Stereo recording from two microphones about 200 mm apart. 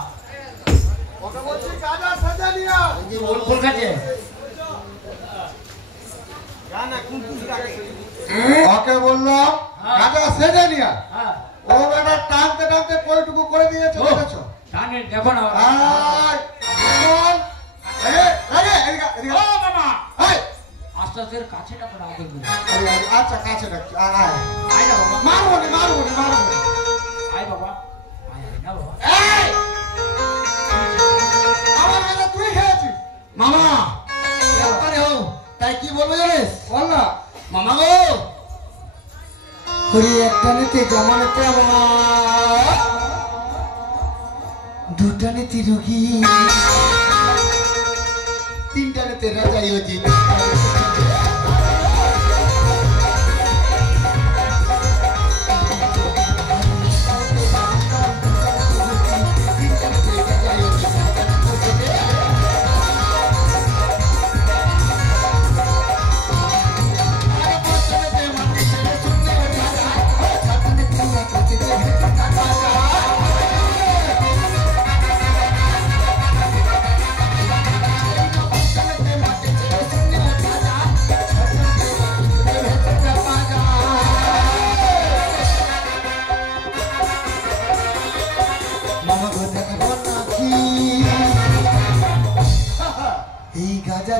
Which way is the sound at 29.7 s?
50° left (ahead or behind).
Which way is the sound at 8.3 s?
60° left (ahead or behind).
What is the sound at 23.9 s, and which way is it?
Speech, 60° left (ahead or behind).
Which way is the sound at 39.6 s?
55° left (ahead or behind).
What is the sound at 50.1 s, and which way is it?
Music, 55° left (ahead or behind).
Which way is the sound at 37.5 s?
55° left (ahead or behind).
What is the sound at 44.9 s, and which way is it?
Music, 55° left (ahead or behind).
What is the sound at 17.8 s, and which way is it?
Music, 60° left (ahead or behind).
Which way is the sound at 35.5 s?
55° left (ahead or behind).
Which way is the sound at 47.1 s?
55° left (ahead or behind).